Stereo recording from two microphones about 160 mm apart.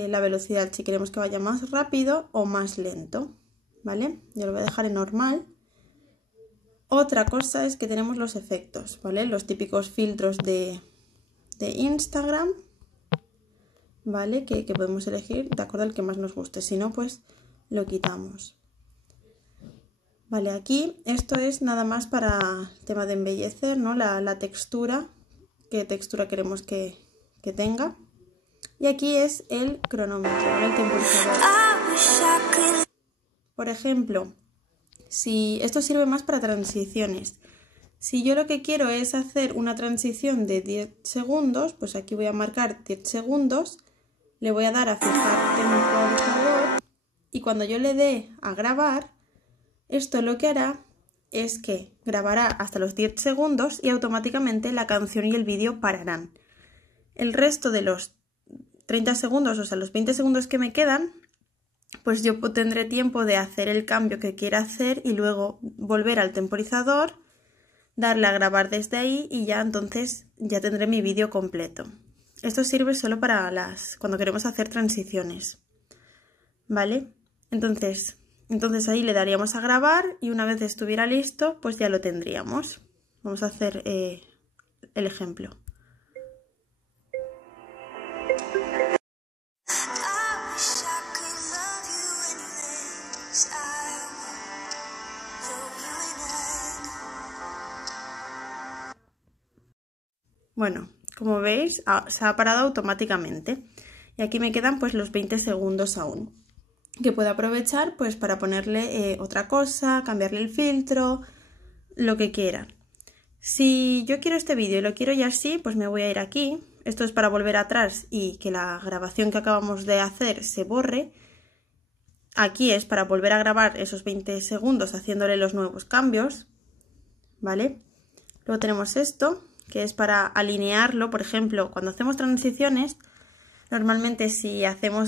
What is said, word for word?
la velocidad, si queremos que vaya más rápido o más lento, ¿vale? Yo lo voy a dejar en normal. Otra cosa es que tenemos los efectos, ¿vale? Los típicos filtros de, de Instagram, ¿vale? Que, que podemos elegir de acuerdo al que más nos guste, si no, pues lo quitamos. Vale, aquí esto es nada más para el tema de embellecer, ¿no? La, la textura, qué textura queremos que, que tenga. Y aquí es el cronómetro, ¿vale? El temporizador. Por ejemplo, si esto sirve más para transiciones. Si yo lo que quiero es hacer una transición de diez segundos, pues aquí voy a marcar diez segundos, le voy a dar a fijar temporizador y cuando yo le dé a grabar, esto lo que hará es que grabará hasta los diez segundos y automáticamente la canción y el vídeo pararán. El resto de los treinta segundos, o sea, los veinte segundos que me quedan, pues yo tendré tiempo de hacer el cambio que quiera hacer y luego volver al temporizador, darle a grabar desde ahí y ya entonces ya tendré mi vídeo completo. Esto sirve solo para las cuando queremos hacer transiciones, ¿vale? Entonces, entonces ahí le daríamos a grabar y una vez estuviera listo, pues ya lo tendríamos. Vamos a hacer eh, el ejemplo. Bueno, como veis, se ha parado automáticamente y aquí me quedan pues los veinte segundos aún, que puedo aprovechar pues para ponerle eh, otra cosa, cambiarle el filtro, lo que quieran. Si yo quiero este vídeo y lo quiero ya así, pues me voy a ir aquí. Esto es para volver atrás y que la grabación que acabamos de hacer se borre. Aquí es para volver a grabar esos veinte segundos haciéndole los nuevos cambios, ¿vale? Luego tenemos esto, que es para alinearlo. Por ejemplo, cuando hacemos transiciones, normalmente si hacemos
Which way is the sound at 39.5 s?
30° right (ahead or behind).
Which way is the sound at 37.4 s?
15° right (ahead or behind).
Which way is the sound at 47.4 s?
30° right (ahead or behind).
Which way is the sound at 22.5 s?
25° right (ahead or behind).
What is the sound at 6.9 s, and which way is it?
A woman's voice, 30° right (ahead or behind).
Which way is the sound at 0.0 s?
25° right (ahead or behind).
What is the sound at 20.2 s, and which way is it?
A woman's voice, 30° right (ahead or behind).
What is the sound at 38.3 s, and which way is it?
Speech, 15° right (ahead or behind).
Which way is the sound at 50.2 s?
25° right (ahead or behind).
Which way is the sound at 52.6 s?
15° right (ahead or behind).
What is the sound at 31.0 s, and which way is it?
Music, 10° right (ahead or behind).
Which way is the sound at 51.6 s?
15° right (ahead or behind).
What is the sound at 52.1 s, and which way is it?
Speech, 35° right (ahead or behind).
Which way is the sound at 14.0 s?
25° right (ahead or behind).